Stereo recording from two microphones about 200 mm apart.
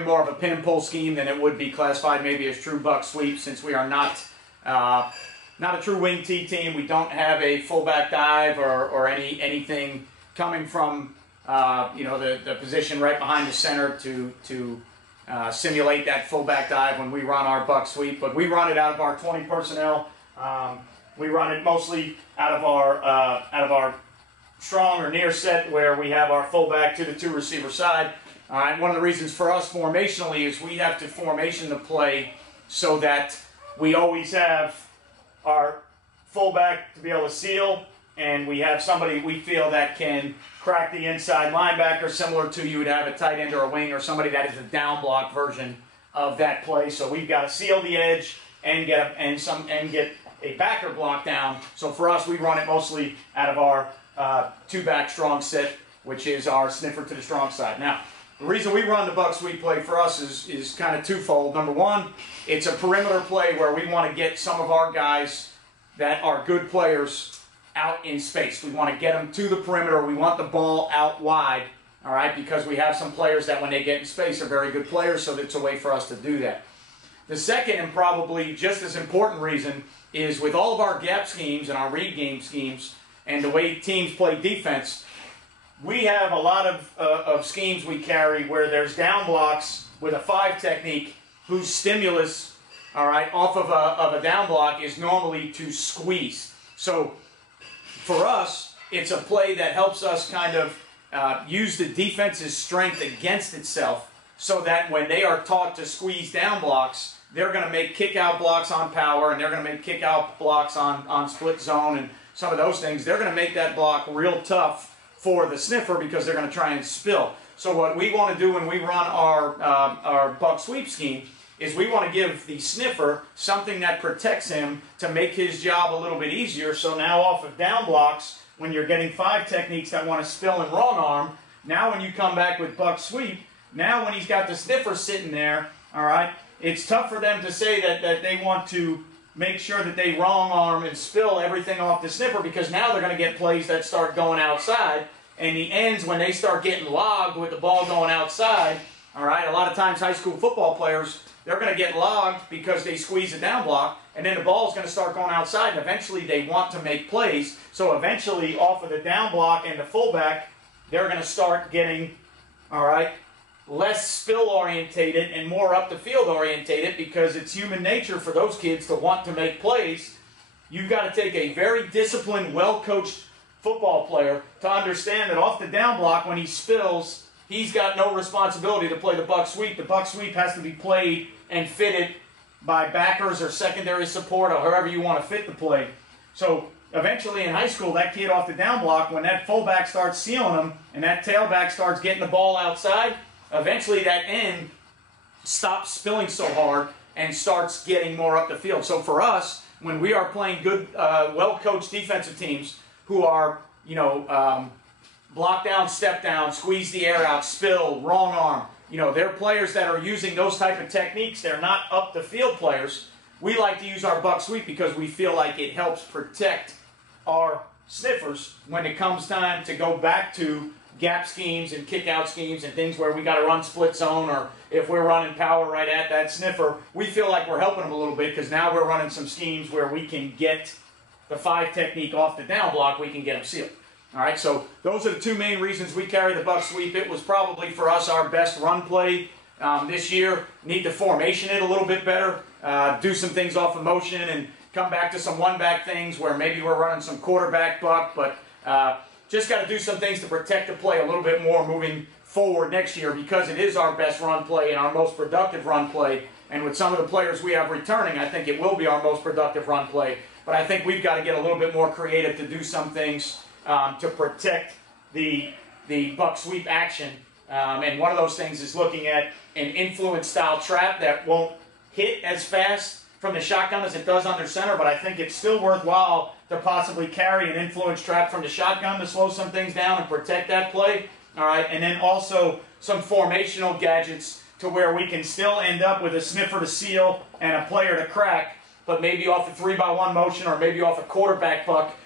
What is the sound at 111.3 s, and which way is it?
A man's voice, 5° right (ahead or behind).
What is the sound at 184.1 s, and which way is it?
Speech, 30° right (ahead or behind).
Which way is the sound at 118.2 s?
20° right (ahead or behind).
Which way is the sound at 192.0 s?
10° right (ahead or behind).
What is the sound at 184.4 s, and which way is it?
Speech, 15° right (ahead or behind).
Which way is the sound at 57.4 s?
5° right (ahead or behind).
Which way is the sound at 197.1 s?
5° right (ahead or behind).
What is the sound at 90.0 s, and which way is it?
A man's voice, 20° right (ahead or behind).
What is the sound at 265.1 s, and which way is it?
Speech, 10° right (ahead or behind).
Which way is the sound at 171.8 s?
5° right (ahead or behind).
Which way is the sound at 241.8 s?
5° right (ahead or behind).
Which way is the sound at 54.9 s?
5° right (ahead or behind).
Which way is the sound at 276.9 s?
10° right (ahead or behind).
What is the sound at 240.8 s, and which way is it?
Speech, 20° right (ahead or behind).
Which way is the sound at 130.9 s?
10° right (ahead or behind).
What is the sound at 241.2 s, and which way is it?
Speech, 5° right (ahead or behind).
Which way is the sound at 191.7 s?
25° right (ahead or behind).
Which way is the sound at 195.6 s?
10° right (ahead or behind).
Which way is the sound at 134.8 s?
10° right (ahead or behind).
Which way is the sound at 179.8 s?
10° right (ahead or behind).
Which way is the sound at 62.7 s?
15° right (ahead or behind).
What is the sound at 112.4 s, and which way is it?
Speech, 10° right (ahead or behind).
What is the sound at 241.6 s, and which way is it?
Speech, 15° right (ahead or behind).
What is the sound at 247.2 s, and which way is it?
Speech, 20° right (ahead or behind).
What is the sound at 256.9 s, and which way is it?
Speech, 25° right (ahead or behind).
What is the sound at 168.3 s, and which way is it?
Speech, 10° right (ahead or behind).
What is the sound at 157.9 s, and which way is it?
Speech, 15° right (ahead or behind).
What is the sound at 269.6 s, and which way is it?
Speech, 10° right (ahead or behind).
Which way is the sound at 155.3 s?
10° right (ahead or behind).